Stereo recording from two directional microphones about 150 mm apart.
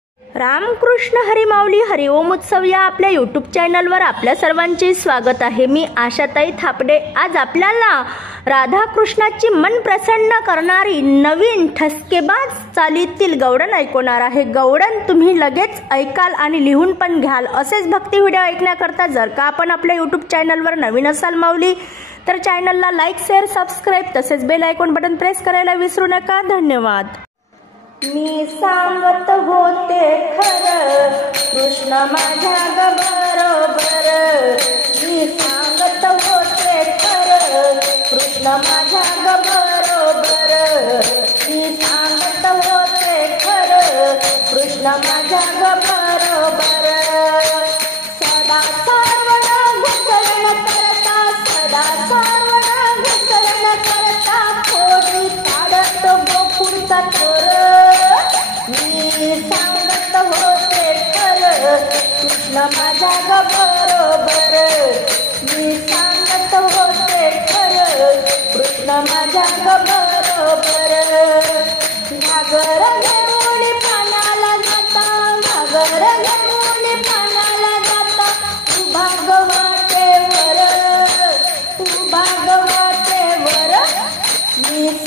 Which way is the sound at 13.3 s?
20° left (ahead or behind).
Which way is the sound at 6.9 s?
10° left (ahead or behind).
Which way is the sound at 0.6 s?
5° left (ahead or behind).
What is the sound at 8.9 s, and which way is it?
A woman's voice, 5° right (ahead or behind).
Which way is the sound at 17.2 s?
25° left (ahead or behind).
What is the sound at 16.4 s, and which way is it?
A woman's voice, 10° left (ahead or behind).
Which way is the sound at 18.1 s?
10° left (ahead or behind).